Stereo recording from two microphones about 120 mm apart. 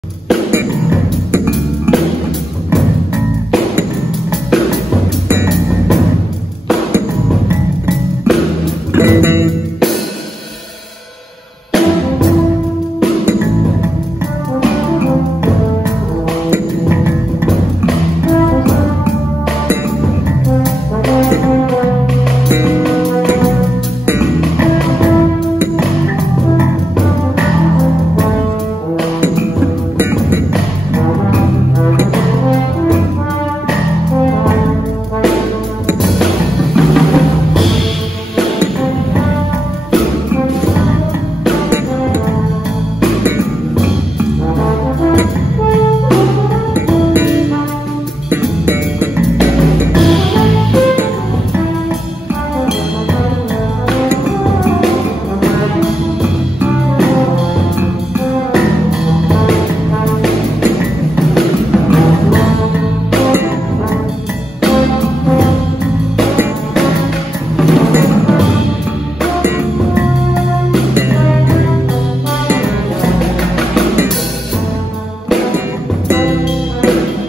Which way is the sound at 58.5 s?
Centre (ahead or behind).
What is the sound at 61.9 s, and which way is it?
Music, centre (ahead or behind).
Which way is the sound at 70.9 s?
20° right (ahead or behind).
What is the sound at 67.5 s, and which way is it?
Music, centre (ahead or behind).